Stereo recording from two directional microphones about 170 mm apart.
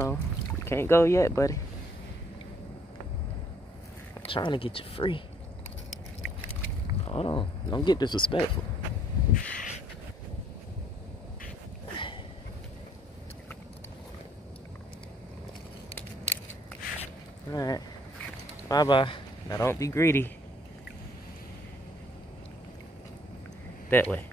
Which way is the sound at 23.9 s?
10° left (ahead or behind).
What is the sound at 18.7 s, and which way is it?
Speech, 25° left (ahead or behind).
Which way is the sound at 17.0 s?
20° left (ahead or behind).